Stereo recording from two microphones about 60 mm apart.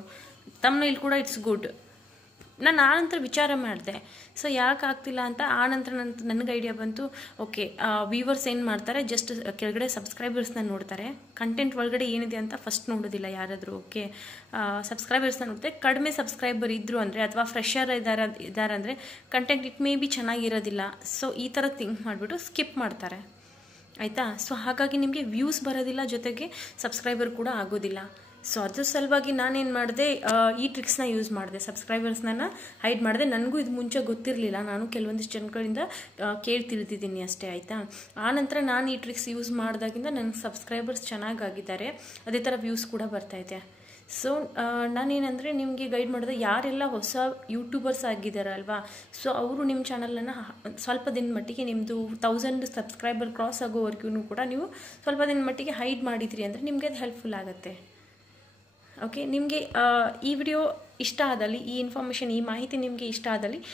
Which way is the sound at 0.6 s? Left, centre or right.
Centre.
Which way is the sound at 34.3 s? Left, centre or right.
Centre.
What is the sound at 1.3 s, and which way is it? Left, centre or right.
A woman's voice, centre.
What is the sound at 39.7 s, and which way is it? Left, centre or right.
A woman's voice, centre.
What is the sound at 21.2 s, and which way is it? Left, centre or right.
A woman's voice, centre.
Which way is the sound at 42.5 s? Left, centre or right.
Centre.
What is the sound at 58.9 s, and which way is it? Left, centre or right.
Speech, centre.